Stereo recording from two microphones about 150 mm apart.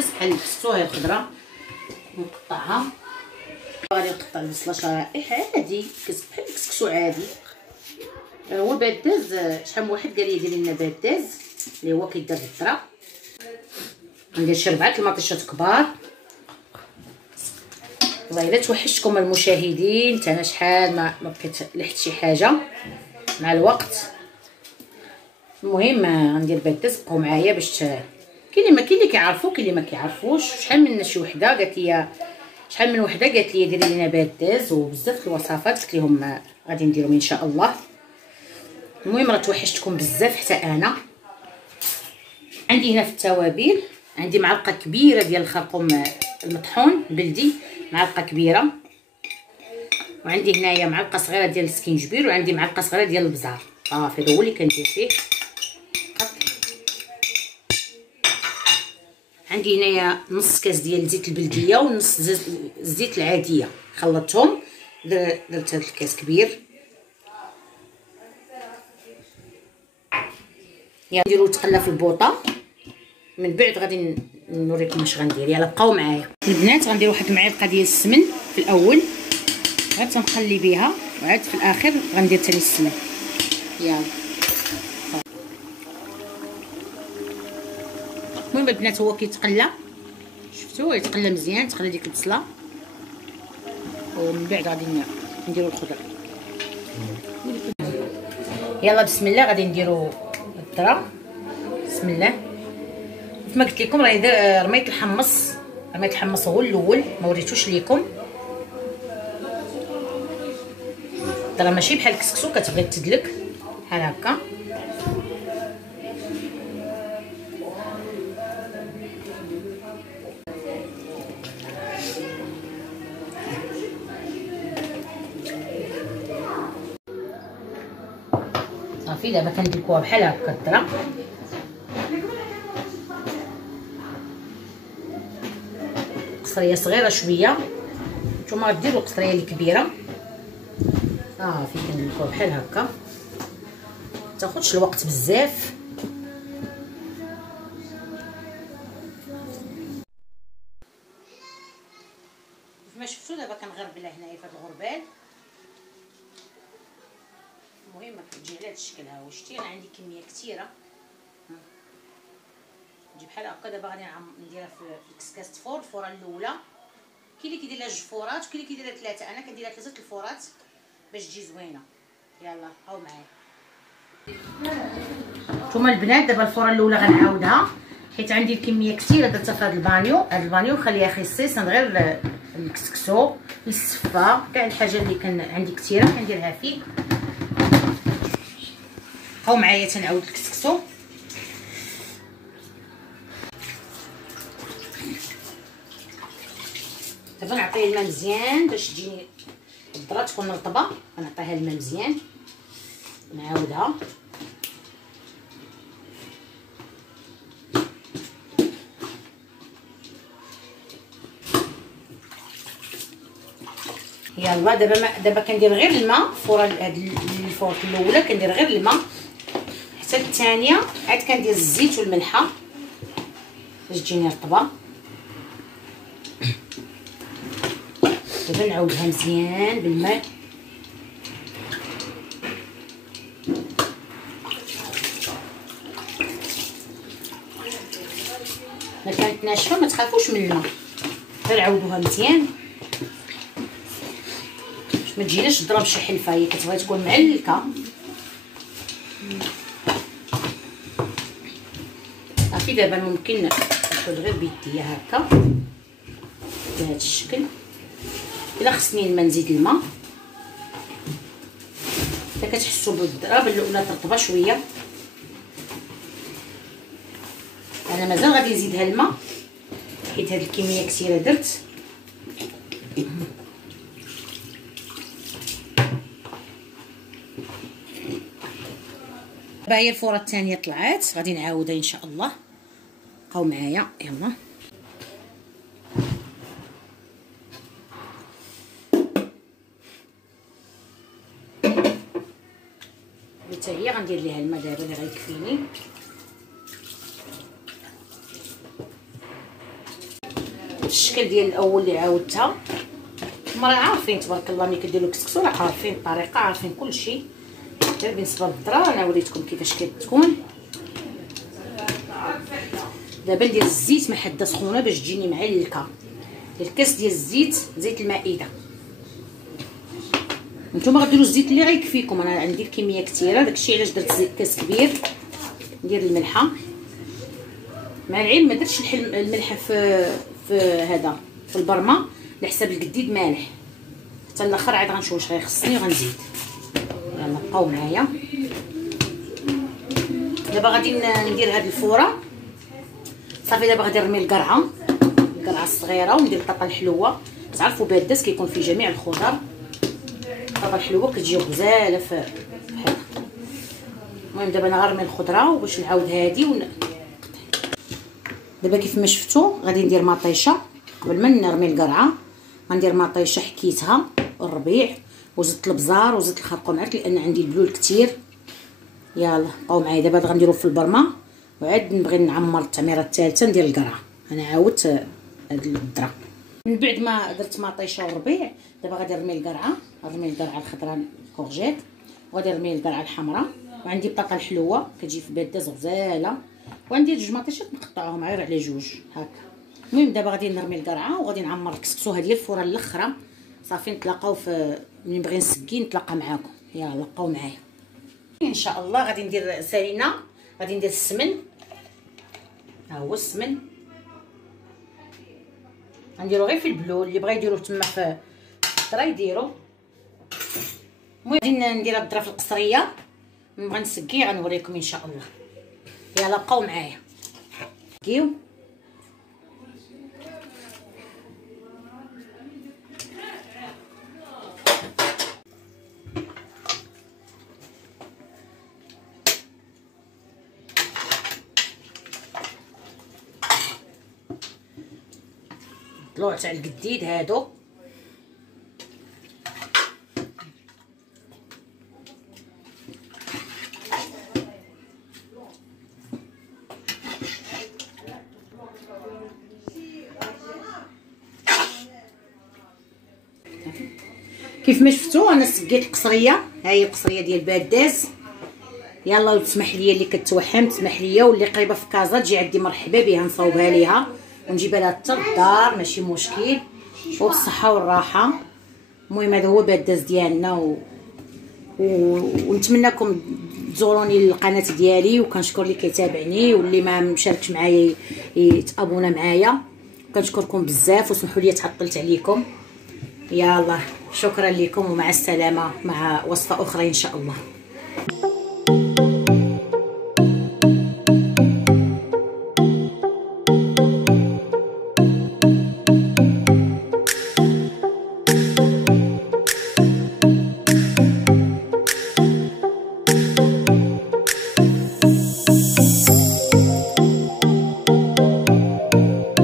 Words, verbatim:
بحال كستوها هي الخضره ونقطعها. غادي نقطع البصله شرائح عادي بحال الكسكسو عادي. هو باداز شحال من واحد قال لي ديري لنا باداز اللي هو كيدار بالذره. ندير شي ربعه المطيشات كبار. والله الا توحشتكم المشاهدين، حتى انا شحال ما ما بقيت لحت شي حاجه مع الوقت. المهم غندير باداز، بقاو معايا باش كاين اللي ما كاين اللي كيعرفوا كاين اللي ما كيعرفوش. شحال من شي وحده قالت لي شحال من وحده قالت لي ديري لنا باداز، وبزاف الوصفات قلت لهم غادي نديرهم ان شاء الله. المهم راه توحشتكم بزاف حتى انا. عندي هنا في التوابل عندي معلقه كبيره ديال الخرقوم المطحون بلدي، معلقه كبيره، وعندي هنايا معلقه صغيره ديال السكينجبير، وعندي معلقه صغيره ديال البزار. صافي هذا هو اللي كندير فيه. عندي هنايا نص كاس ديال زيت البلديه ونص زيت العاديه، خلطتهم درت هذا الكاس كبير. يعني نديرو تقلى في البوطه، من بعد غادي نوريكم واش غندير. يلا بقاو معايا البنات. غندير واحد المعلقه ديال السمن في الاول، غير تنخلي بها، وعاد في الاخر غندير ثاني السمن. يلا المهم البنات هو كيتقلى، شفتوا يتقلى مزيان، تقلى ديك البصله، ومن بعد غادي نديرو الخضر. يلا بسم الله غادي نديرو الذره. بسم الله. كما قلت لكم راه رميت الحمص، رميت الحمص هو الاول، ما وريتوش ليكم. الذره ماشي بحال الكسكسو كتبغي تدلك بحال هكا. صافي دابا كندلكوها بحال هكا الذره. قصريه صغيره شويه، نتوما غديروا القصريه الكبيره. صافي كندلكوها بحال هكا، متاخدش الوقت بزاف. كيفما شفتوا دابا كنغربلها هنايا في هذا الغربال. المهم كتجي على هذا الشكل. ها شتي انا عندي كميه كثيره، نجي بحال هكا. دابا غادي نديرها في الكسكاس فور. الفوره الاولى كاين اللي كيدير لها جوج فورات وكاين اللي كيدير لها ثلاثه، انا كندير لها ثلاثه الفورات باش تجي زوينه. يلا بقاو معايا نتوما البنات. دابا الفوره الاولى غنعاودها حيت عندي الكميه كثيره درتها في هذا البانيو. هذا البانيو نخليها خصيص غير الكسكسو، السفه، كاع الحاجه اللي كان عندي كثيره كنديرها فيه. بقاو معايا تنعاود الكسكسو. دابا نعطيه الماء مزيان باش تجيني الذره تكون رطبه. غنعطيها الماء مزيان، نعاودها. يلا دابا دابا كندير غير الماء. فوره هاد الفوره الاولى كندير غير الماء، حتى الثانيه عاد كندير الزيت والملحه باش تجيني رطبه. دابا نعاودها مزيان بالماء. ما كانت ناشفه ما تخافوش من الماء، غير عاودوها مزيان باش ما تجيناش تضرب شي حلفه. هي كتبغي تكون معلكه. صافي دابا ممكن ناخذ غير بيديا هكا بهذا الشكل. الا خصني الماء نزيد الماء. الا كتحسوا بالذره باللؤلؤه رطبه شويه، انا مازال غادي نزيدها الماء حيت هاد الكميه كثيره درت. دابا هي الفوره الثانيه طلعات، غادي نعاودها ان شاء الله. بقاو معايا يلا. حتى هي غندير ليها الماء دابا اللي غيكفيني. الشكل ديال الاول اللي عاودتها، هما راه عارفين تبارك الله ملي كديروا الكسكسو راه عارفين الطريقه، عارفين كلشي. غير بالنسبه للذره انا وريتكم كيفاش كتكون. دابا ندير الزيت محده سخونه باش تجيني معلكه. الكاس ديال الزيت زيت المائده. نتوما غديروا الزيت اللي غيكفيكم، انا عندي الكميه كثيره داكشي علاش درت كاس كبير. ندير الملحه مع العلم ما درتش الملحه في في هذا في البرمه على حساب القديد مالح، حتى الاخر عاد غنشوف واش غيخصني وغنزيد. يلا بقاو معايا. دابا غادي ندير هاد الفوره صافي. دابا غادي نرمي القرعه القرعه الصغيره وندير الطاطا الحلوه. تعرفوا باداس كيكون فيه جميع الخضر. الطاطا الحلوه كتجي غزاله في هذا. المهم دابا انا غنرمي الخضره وباش نعاود هادي ون... دابا كيف ما شفتوا غادي ندير مطيشه. قبل ما نرمي القرعه غندير مطيشه حكيتها الربيع وزدت البزار وزدت الخرقومات لان عندي البلول كثير. يلا بقاو معايا. دابا غنديرو في البرمه وعاد نبغي نعمر التعميره الثالثه ندير القرعه. انا عاودت هاد الذره من بعد ما درت مطيشه وربيع. دابا غادي نرمي القرعه، غنرمي القرعه الخضراء الكورجيت وغادي نرمي القرعه الحمراء. وعندي بطاطا الحلوه كتجي في باداز غزاله، وعندي جوج مطيشات نقطعوهم غير على جوج هكا. المهم دابا غادي نرمي القرعه وغادي نعمر الكسكسو. هذه الفوره الاخرى صافي. نتلاقاو في ملي نبغي نسكي نتلاقى معاكم. يلا بقاو معايا ان شاء الله. غادي ندير سالينا، غادي ندير السمن. ها هو السمن غنديرو غير في البلول، اللي بغا يديروه تما في الذره يديرو. المهم غادي ندير الذره في القصريه، نبغي نسكي غنوريكم ان شاء الله. يلا بقاو معايا. كيو طلوع تاع القديد هادو. كيف ما شفتوا انا سقيت القصريه. ها هي القصريه ديال باداز. يلا وتسمح لي اللي كتوهم تسمح لي، واللي قريبه في كازا تجي عندي مرحبا بها نصاوبها ليها ونجيبها لها حتى للدار ماشي مشكل، وبالصحه والراحه. المهم هذا هو باداز ديالنا و... و... ونتمنىكم تزوروني القناه ديالي، وكنشكر اللي كيتابعني واللي ما مشاركش معايا يتابونا معايا. كنشكركم بزاف وسمحوا لي تعطلت عليكم. يلا شكرا لكم ومع السلامه مع وصفه اخرى ان شاء الله.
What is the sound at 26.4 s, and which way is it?
Speech, 10° right (ahead or behind).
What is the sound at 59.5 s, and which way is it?
Speech, centre (ahead or behind).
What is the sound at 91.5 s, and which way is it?
Speech, 70° right (ahead or behind).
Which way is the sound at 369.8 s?
40° left (ahead or behind).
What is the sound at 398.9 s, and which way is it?
A woman's voice, centre (ahead or behind).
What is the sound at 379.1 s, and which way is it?
A woman's voice, 55° left (ahead or behind).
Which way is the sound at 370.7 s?
40° left (ahead or behind).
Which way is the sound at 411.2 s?
5° left (ahead or behind).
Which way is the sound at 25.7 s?
30° left (ahead or behind).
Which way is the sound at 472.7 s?
20° left (ahead or behind).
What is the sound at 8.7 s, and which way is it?
Speech, 35° right (ahead or behind).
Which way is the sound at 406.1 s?
10° right (ahead or behind).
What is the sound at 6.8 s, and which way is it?
Speech, 15° right (ahead or behind).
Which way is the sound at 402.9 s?
10° right (ahead or behind).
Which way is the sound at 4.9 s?
30° right (ahead or behind).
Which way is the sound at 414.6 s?
15° right (ahead or behind).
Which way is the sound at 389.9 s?
45° left (ahead or behind).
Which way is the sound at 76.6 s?
90° right.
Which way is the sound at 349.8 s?
15° right (ahead or behind).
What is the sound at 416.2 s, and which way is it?
Speech, centre (ahead or behind).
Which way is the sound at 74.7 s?
10° right (ahead or behind).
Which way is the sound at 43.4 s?
10° right (ahead or behind).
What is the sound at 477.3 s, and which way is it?
Speech, 40° left (ahead or behind).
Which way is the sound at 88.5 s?
70° right (ahead or behind).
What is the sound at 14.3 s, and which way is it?
Speech, 15° right (ahead or behind).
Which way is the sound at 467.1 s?
35° left (ahead or behind).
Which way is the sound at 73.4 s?
25° right (ahead or behind).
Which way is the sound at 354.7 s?
25° left (ahead or behind).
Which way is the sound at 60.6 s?
30° right (ahead or behind).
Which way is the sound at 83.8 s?
90° right.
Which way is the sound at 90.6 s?
90° right.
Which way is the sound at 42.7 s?
5° left (ahead or behind).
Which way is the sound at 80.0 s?
75° right (ahead or behind).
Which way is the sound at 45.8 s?
5° right (ahead or behind).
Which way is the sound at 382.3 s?
50° left (ahead or behind).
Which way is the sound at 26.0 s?
5° left (ahead or behind).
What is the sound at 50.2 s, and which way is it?
Speech, 15° right (ahead or behind).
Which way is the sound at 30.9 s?
10° right (ahead or behind).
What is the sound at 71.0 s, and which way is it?
Speech, 20° right (ahead or behind).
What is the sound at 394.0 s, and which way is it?
A woman's voice, 50° left (ahead or behind).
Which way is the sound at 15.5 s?
10° right (ahead or behind).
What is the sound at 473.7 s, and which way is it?
Speech, 30° left (ahead or behind).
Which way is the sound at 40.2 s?
15° right (ahead or behind).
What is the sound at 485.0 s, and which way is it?
Speech, 20° left (ahead or behind).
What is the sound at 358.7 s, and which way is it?
Speech, 45° left (ahead or behind).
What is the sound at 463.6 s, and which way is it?
Speech, 55° left (ahead or behind).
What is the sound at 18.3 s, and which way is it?
Speech, 10° right (ahead or behind).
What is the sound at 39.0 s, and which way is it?
Speech, 5° right (ahead or behind).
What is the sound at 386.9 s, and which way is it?
A woman's voice, 40° left (ahead or behind).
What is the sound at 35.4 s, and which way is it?
Speech, centre (ahead or behind).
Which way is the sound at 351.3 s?
20° left (ahead or behind).